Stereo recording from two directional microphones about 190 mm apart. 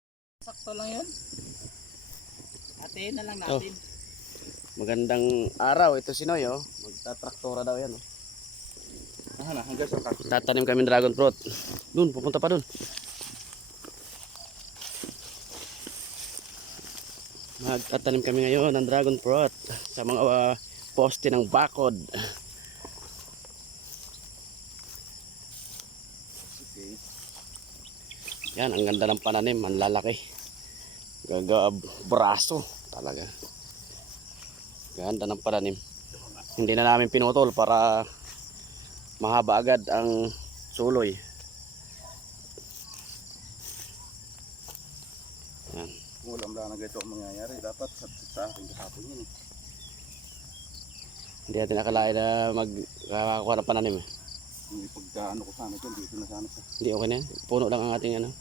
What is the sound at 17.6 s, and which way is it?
Speech, 30° right (ahead or behind).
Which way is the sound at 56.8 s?
25° right (ahead or behind).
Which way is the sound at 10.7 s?
5° left (ahead or behind).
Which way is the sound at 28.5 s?
35° right (ahead or behind).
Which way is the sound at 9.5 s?
35° right (ahead or behind).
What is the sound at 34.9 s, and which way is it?
Speech, 5° right (ahead or behind).